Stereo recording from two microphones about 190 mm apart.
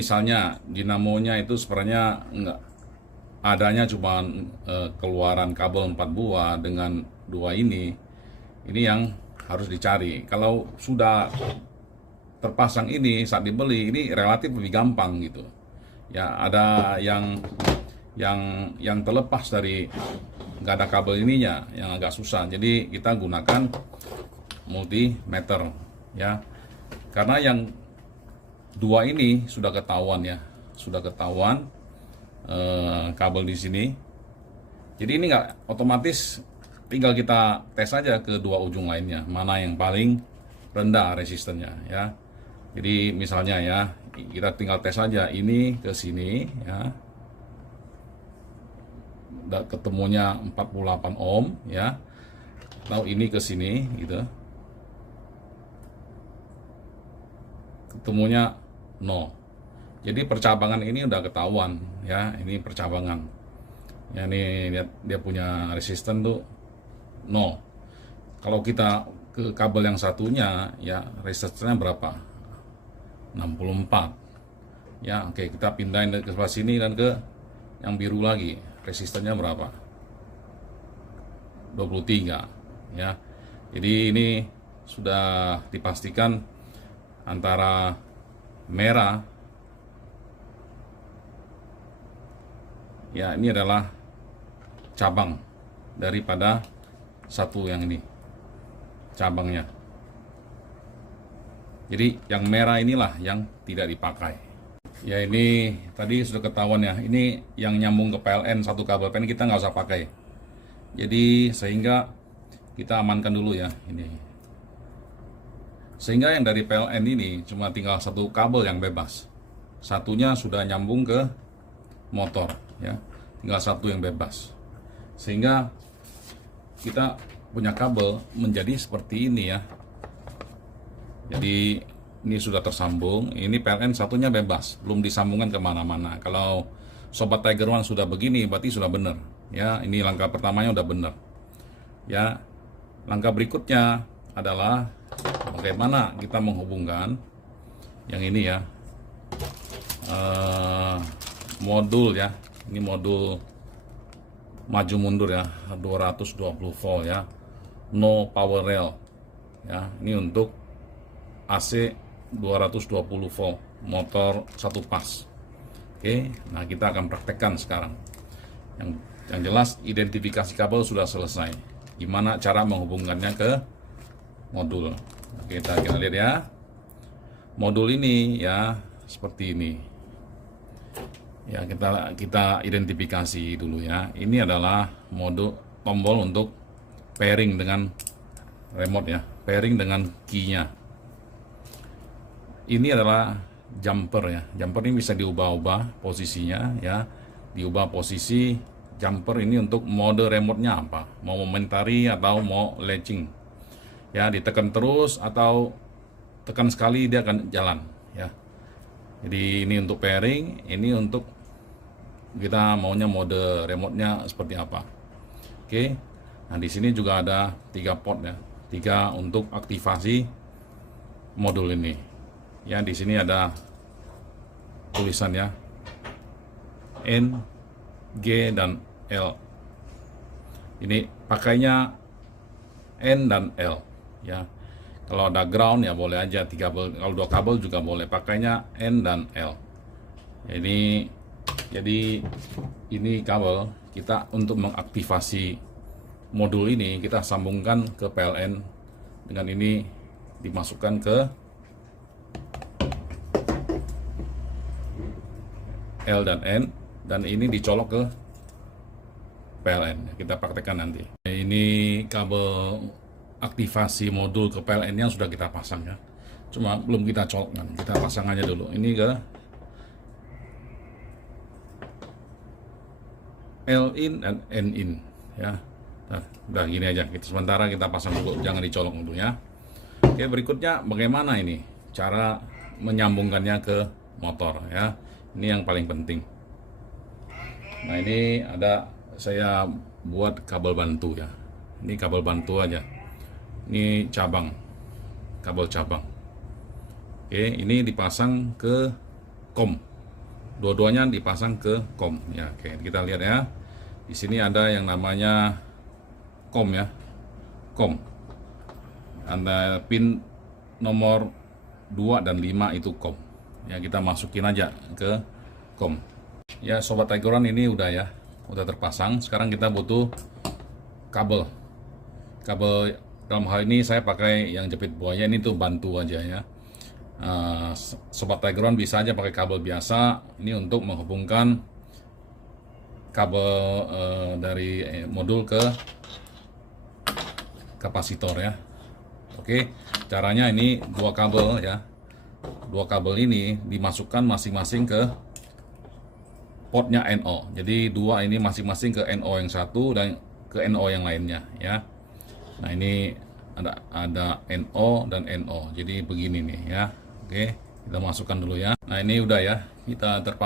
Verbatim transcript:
Misalnya dinamonya itu sebenarnya enggak adanya cuma uh, keluaran kabel empat buah dengan dua ini. Ini yang harus dicari. Kalau sudah terpasang ini saat dibeli, ini relatif lebih gampang gitu. Ya, ada yang yang yang terlepas dari nggak ada kabel ininya, yang agak susah. Jadi kita gunakan multimeter ya. Karena yang dua ini sudah ketahuan ya, sudah ketahuan eh, kabel di sini. Jadi ini nggak otomatis, tinggal kita tes aja ke dua ujung lainnya, mana yang paling rendah resistennya ya. Jadi misalnya ya, kita tinggal tes aja ini ke sini ya. Ketemunya empat puluh delapan ohm ya. Atau ini ke sini gitu. Ketemunya nol. Jadi percabangan ini udah ketahuan ya, ini percabangan. Ya ini lihat dia punya resisten tuh nol. Kalau kita ke kabel yang satunya ya, resistennya berapa? enam puluh empat. Ya, oke, kita pindahin ke sebelah sini dan ke yang biru lagi. Resistennya berapa? dua puluh tiga ya. Jadi ini sudah dipastikan antara merah ya, ini adalah cabang daripada satu yang ini cabangnya. Jadi yang merah inilah yang tidak dipakai. Ya ini tadi sudah ketahuan ya, ini yang nyambung ke P L N, satu kabel P L N kita nggak usah pakai. Jadi sehingga kita amankan dulu ya ini. Sehingga yang dari P L N ini cuma tinggal satu kabel yang bebas. Satunya sudah nyambung ke motor ya, tinggal satu yang bebas. Sehingga kita punya kabel menjadi seperti ini ya. Jadi ini sudah tersambung, ini P L N satunya bebas, belum disambungkan kemana-mana. Kalau Sobat Tiger One sudah begini, berarti sudah benar. Ya, ini langkah pertamanya udah benar. Ya, langkah berikutnya adalah bagaimana kita menghubungkan yang ini ya, uh, modul ya. Ini modul maju mundur ya, dua ratus dua puluh volt ya, no power rail. Ya, ini untuk A C dua ratus dua puluh volt, motor satu pas. Oke, nah kita akan praktekkan sekarang. Yang yang jelas identifikasi kabel sudah selesai. Gimana cara menghubungkannya ke modul? Oke, kita kita lihat ya. Modul ini ya seperti ini. Ya, kita kita identifikasi dulu ya. Ini adalah modul tombol untuk pairing dengan remote ya, pairing dengan key-nya. Ini adalah jumper ya. Jumper ini bisa diubah-ubah posisinya ya. Diubah posisi jumper ini untuk mode remote-nya apa? Mau momentary atau mau latching. Ya, ditekan terus atau tekan sekali dia akan jalan ya. Jadi ini untuk pairing, ini untuk kita maunya mode remote-nya seperti apa. Oke. Nah, di sini juga ada tiga port ya. Tiga untuk aktivasi modul ini. Ya, di sini ada tulisan ya. N, G dan L. Ini pakainya N dan L ya. Kalau ada ground ya boleh aja tiga kabel, kalau dua kabel juga boleh, pakainya N dan L. Ini jadi ini kabel kita untuk mengaktifasi modul ini kita sambungkan ke P L N dengan ini dimasukkan ke L dan N dan ini dicolok ke P L N. Kita praktekkan nanti. Ini kabel aktivasi modul ke P L N yang sudah kita pasang ya. Cuma belum kita colokkan. Kita pasang aja dulu. Ini ke L in dan N in ya. Nah, udah gini aja. Kita sementara kita pasang dulu, jangan dicolok dulu ya. Oke, berikutnya bagaimana ini cara menyambungkannya ke motor ya. Ini yang paling penting. Nah, ini ada saya buat kabel bantu ya. Ini kabel bantu aja. Ini cabang, kabel cabang. Oke, ini dipasang ke kom. Dua-duanya dipasang ke kom ya. Oke, kita lihat ya. Di sini ada yang namanya kom ya, kom. Ada pin nomor dua dan lima itu kom. Ya, kita masukin aja ke kom. Ya, sobat Tigeron, ini udah ya, udah terpasang. Sekarang kita butuh kabel. Kabel dalam hal ini saya pakai yang jepit buaya, ini tuh bantu aja ya. Uh, sobat Tigeron bisa aja pakai kabel biasa. Ini untuk menghubungkan kabel uh, dari eh, modul ke kapasitor ya. Oke, caranya ini dua kabel ya. Dua kabel ini dimasukkan masing-masing ke portnya N O. Jadi dua ini masing-masing ke N O yang satu dan ke N O yang lainnya ya. Nah, ini ada ada N O dan N O. Jadi begini nih ya. Oke, kita masukkan dulu ya. Nah, ini udah ya. Kita terpasang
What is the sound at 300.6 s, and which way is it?
Speech, 60° right (ahead or behind).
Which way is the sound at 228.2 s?
60° right (ahead or behind).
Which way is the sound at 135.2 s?
60° right (ahead or behind).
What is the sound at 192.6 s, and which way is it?
Speech, 65° right (ahead or behind).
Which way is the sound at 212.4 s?
60° right (ahead or behind).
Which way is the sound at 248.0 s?
55° right (ahead or behind).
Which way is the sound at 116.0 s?
60° right (ahead or behind).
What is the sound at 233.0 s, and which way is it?
A man's voice, 60° right (ahead or behind).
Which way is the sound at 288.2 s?
60° right (ahead or behind).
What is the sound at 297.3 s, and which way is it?
Speech, 65° right (ahead or behind).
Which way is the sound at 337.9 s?
65° right (ahead or behind).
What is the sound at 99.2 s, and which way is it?
Speech, 65° right (ahead or behind).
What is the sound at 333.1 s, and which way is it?
Speech, 65° right (ahead or behind).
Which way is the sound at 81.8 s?
65° right (ahead or behind).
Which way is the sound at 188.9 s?
65° right (ahead or behind).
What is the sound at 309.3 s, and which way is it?
A man's voice, 65° right (ahead or behind).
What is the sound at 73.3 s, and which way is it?
Speech, 60° right (ahead or behind).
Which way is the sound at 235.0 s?
60° right (ahead or behind).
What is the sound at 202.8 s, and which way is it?
Speech, 60° right (ahead or behind).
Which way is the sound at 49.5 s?
65° right (ahead or behind).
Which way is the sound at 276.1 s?
65° right (ahead or behind).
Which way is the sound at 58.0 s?
65° right (ahead or behind).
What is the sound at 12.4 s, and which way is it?
A man's voice, 60° right (ahead or behind).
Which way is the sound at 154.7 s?
55° right (ahead or behind).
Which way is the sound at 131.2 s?
65° right (ahead or behind).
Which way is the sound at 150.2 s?
65° right (ahead or behind).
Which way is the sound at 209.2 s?
65° right (ahead or behind).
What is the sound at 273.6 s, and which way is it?
Speech, 65° right (ahead or behind).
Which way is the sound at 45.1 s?
60° right (ahead or behind).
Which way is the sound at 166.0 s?
60° right (ahead or behind).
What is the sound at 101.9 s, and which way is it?
Speech, 65° right (ahead or behind).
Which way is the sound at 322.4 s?
65° right (ahead or behind).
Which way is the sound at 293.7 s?
60° right (ahead or behind).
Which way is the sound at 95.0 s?
65° right (ahead or behind).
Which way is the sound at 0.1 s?
65° right (ahead or behind).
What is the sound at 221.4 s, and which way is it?
Speech, 60° right (ahead or behind).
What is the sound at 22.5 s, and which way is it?
Speech, 65° right (ahead or behind).